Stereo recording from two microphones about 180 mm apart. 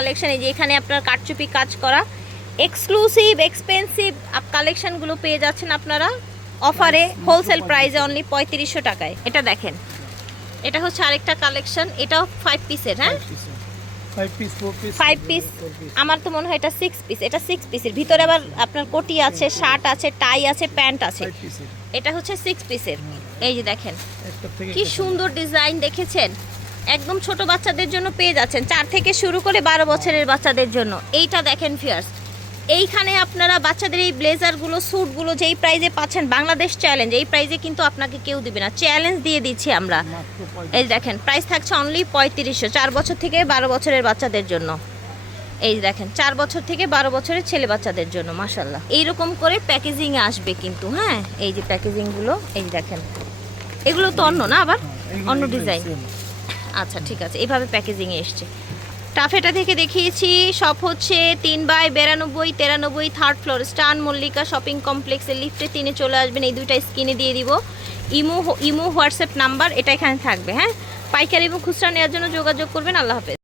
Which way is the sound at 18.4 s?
5° right (ahead or behind).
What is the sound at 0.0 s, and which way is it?
Speech, 5° right (ahead or behind).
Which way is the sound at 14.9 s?
5° right (ahead or behind).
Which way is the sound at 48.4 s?
15° right (ahead or behind).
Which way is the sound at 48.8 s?
5° left (ahead or behind).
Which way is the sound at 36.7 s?
5° right (ahead or behind).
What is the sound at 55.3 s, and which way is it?
Speech, 5° right (ahead or behind).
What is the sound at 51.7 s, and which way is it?
Speech, 15° right (ahead or behind).